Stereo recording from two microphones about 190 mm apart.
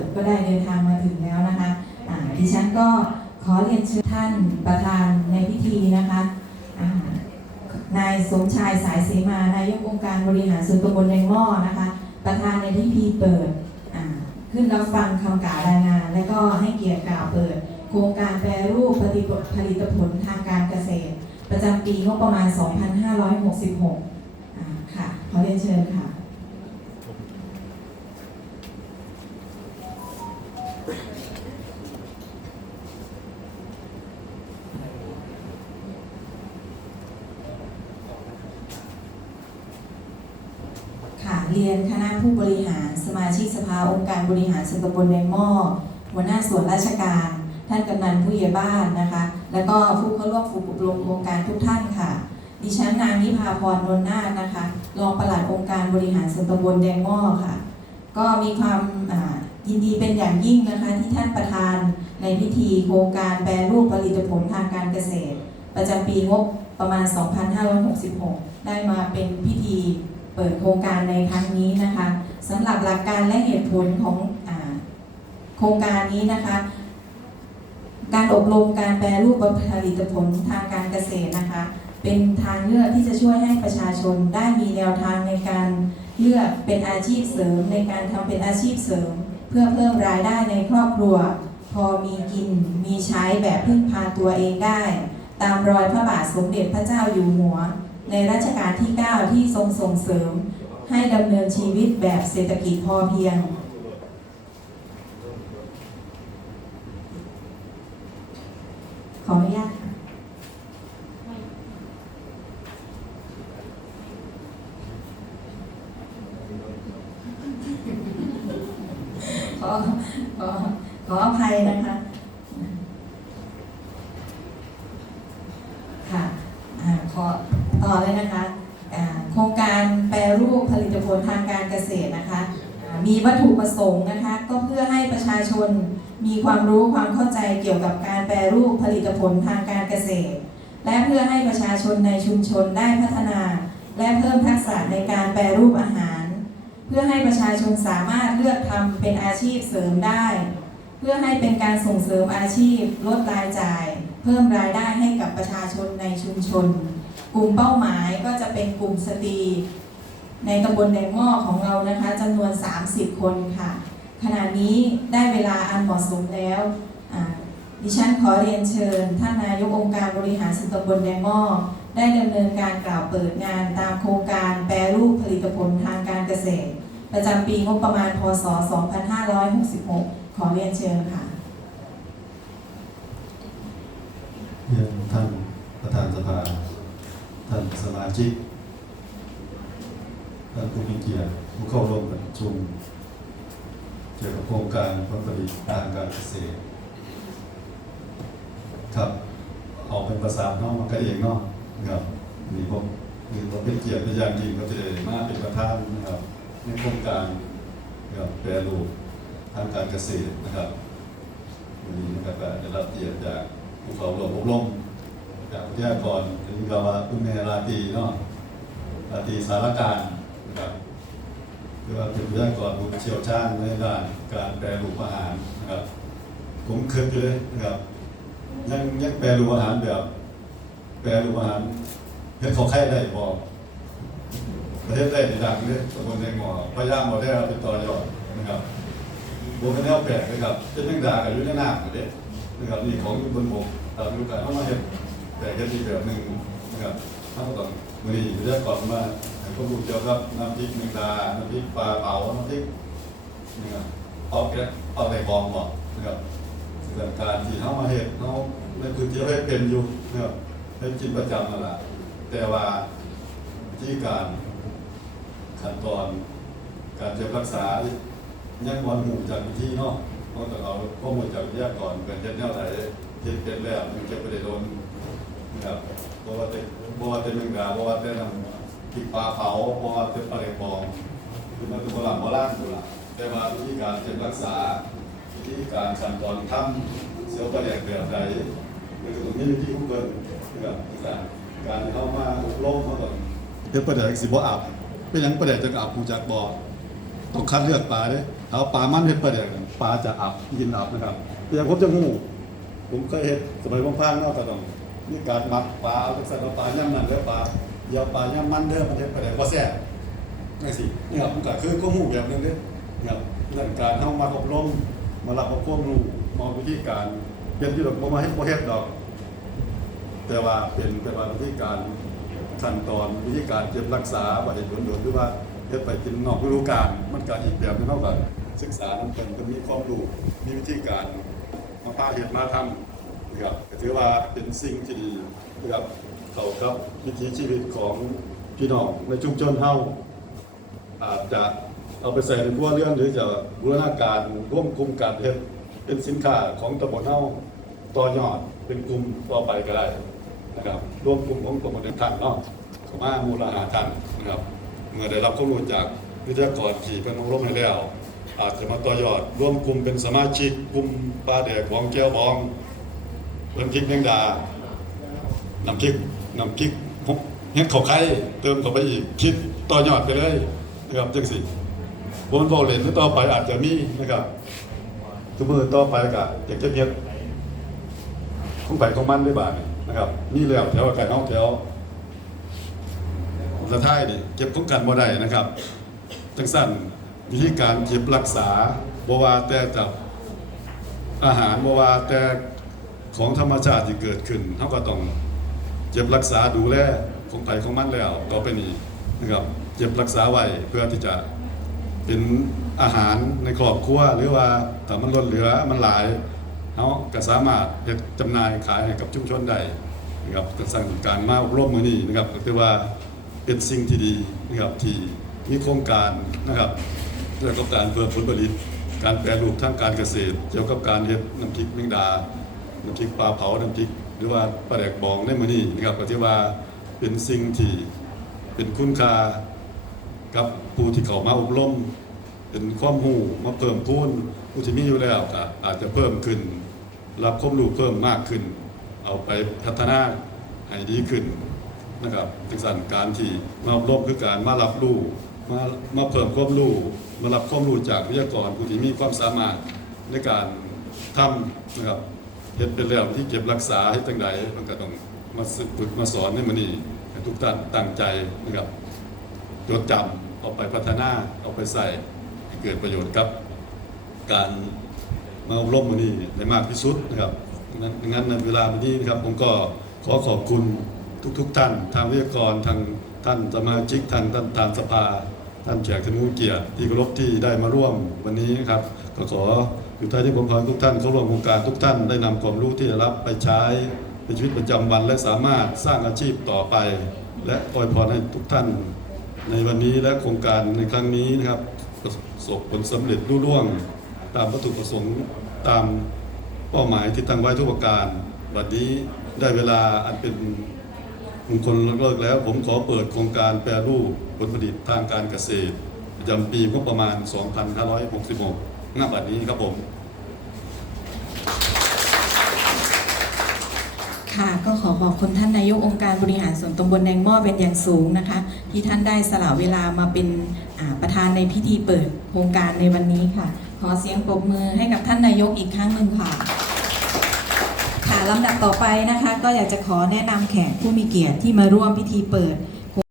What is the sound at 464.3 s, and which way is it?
A man's voice, 60° left (ahead or behind).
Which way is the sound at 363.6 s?
45° right (ahead or behind).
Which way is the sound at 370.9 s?
30° right (ahead or behind).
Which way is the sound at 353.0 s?
70° right (ahead or behind).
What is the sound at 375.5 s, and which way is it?
A man's voice, 15° right (ahead or behind).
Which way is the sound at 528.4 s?
25° right (ahead or behind).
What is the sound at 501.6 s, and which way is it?
A man's voice, 60° left (ahead or behind).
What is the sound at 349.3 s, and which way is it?
A man's voice, 70° right (ahead or behind).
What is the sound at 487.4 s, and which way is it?
A man's voice, 60° left (ahead or behind).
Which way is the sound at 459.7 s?
60° left (ahead or behind).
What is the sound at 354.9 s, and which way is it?
A man's voice, 65° right (ahead or behind).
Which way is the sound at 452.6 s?
60° left (ahead or behind).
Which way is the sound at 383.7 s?
55° left (ahead or behind).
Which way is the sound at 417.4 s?
60° left (ahead or behind).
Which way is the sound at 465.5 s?
60° left (ahead or behind).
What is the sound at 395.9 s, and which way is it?
A man's voice, 60° left (ahead or behind).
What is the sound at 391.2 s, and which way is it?
A man's voice, 60° left (ahead or behind).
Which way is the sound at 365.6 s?
40° right (ahead or behind).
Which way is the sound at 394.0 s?
60° left (ahead or behind).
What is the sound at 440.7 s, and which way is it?
A man's voice, 60° left (ahead or behind).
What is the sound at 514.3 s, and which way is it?
A woman's voice, 60° left (ahead or behind).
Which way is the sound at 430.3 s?
60° left (ahead or behind).